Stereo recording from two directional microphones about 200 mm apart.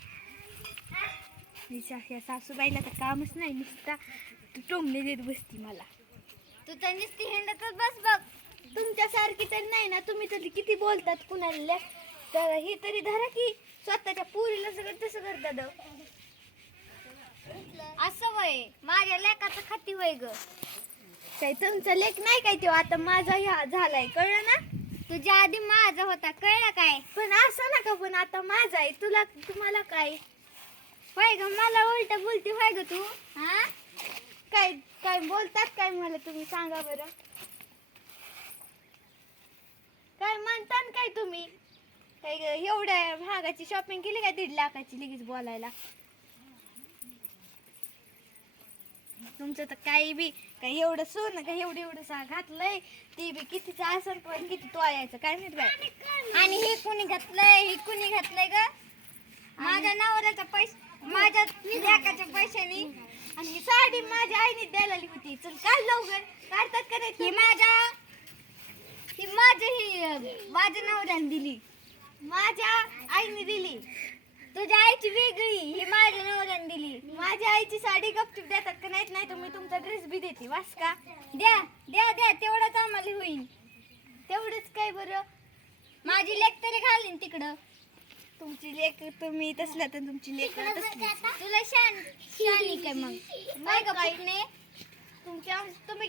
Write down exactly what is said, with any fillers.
विचार सासूबाईला तर कामच नाही, नुसता तू टोमणे देत बसती मला. तू तर नुसती हिंडतच बस बघ. तुमच्यासारखी तर नाही ना, तुम्ही तरी किती बोलतात कुणाला, तर हे तरी धरा की स्वतःच्या पुरीला सगळं तसं करतात. असं वय माझ्या लेकाचं खाती वय ग. काय तुमचा लेक नाही काय तो आता माझा ह्या झालाय, कळलं ना. तुझ्या आधी माझा होता, कळलं काय. पण असं नका, पण आता माझा आहे. तुला तुम्हाला काय होय ग, मला उलट बोलती होय ग तू. हा काय काय बोलतात काय मला तुम्ही सांगा बरं. काय म्हणता काय तुम्ही, काय एवढ्या महागाची शॉपिंग केली काय दीड लाखाची लगेच बोलायला. तुमचं तर काही बी काय एवढं सोनं काय एवढं एवढं सा घातलंय, ती बी कितीच असं पण किती तो यायचं काय माहित बाय. आणि हे कुणी घातलंय, हे कुणी घातलंय ग. माझ्या नवऱ्याचा पैसे, माझ्या लेकाच्या पैशानी. आणि साडी माझ्या आईने द्यायला होती. चल काल लवकर काढतात का नाही. ही माझ्या ही माझ्या ही माझ्या नवऱ्याने दिली, माझ्या आईने दिली. तुझ्या आईची वेगळी, ही माझ्या नवऱ्याने दिली. माझ्या आईची साडी गपचूप देतात का नाहीत, नाही तुम्ही तुमचा ड्रेस बी देते. वास का द्या द्या द्या, तेवढंच आम्हाला होईल. तेवढंच काय बरं, माझी लेक तरी घालीन तिकडं. तुमची लेक तुम्ही तसल्या तर तुमची लेक तुला शान शानी काय मग नाही का. तुमच्या तुम्ही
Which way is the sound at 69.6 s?
20° left (ahead or behind).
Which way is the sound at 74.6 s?
20° left (ahead or behind).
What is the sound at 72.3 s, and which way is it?
A child's voice, centre (ahead or behind).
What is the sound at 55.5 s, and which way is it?
A child's voice, 30° right (ahead or behind).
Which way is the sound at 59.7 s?
15° left (ahead or behind).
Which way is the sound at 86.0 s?
25° left (ahead or behind).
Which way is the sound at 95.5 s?
Centre (ahead or behind).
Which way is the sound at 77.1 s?
Centre (ahead or behind).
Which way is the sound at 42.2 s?
Centre (ahead or behind).